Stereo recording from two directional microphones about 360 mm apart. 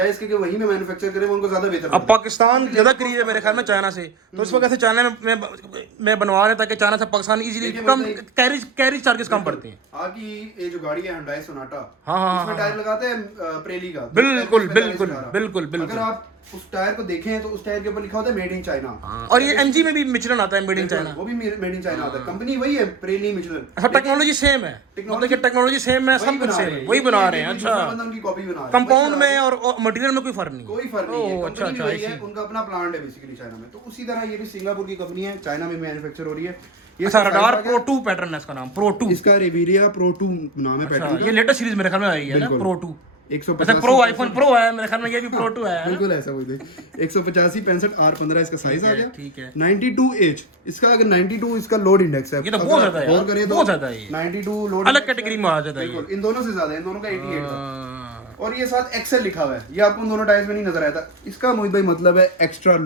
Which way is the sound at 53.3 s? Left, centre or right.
Centre.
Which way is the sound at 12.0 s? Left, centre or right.
Centre.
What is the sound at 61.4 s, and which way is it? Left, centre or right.
Speech, centre.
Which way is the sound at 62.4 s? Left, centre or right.
Left.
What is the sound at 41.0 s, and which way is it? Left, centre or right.
Speech, centre.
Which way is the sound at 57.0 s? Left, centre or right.
Centre.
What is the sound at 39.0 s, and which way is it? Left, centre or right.
Speech, left.